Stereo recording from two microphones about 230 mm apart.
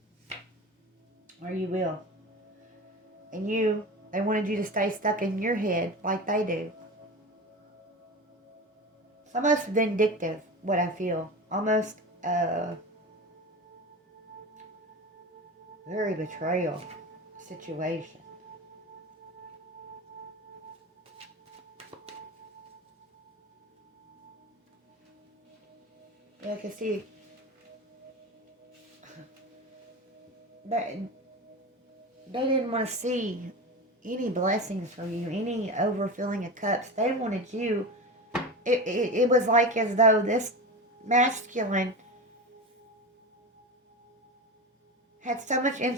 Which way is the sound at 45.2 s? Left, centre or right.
Right.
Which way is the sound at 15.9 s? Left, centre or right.
Right.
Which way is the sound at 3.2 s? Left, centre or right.
Right.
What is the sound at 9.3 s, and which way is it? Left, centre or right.
Speech, right.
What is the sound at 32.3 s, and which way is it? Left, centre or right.
A woman's voice, right.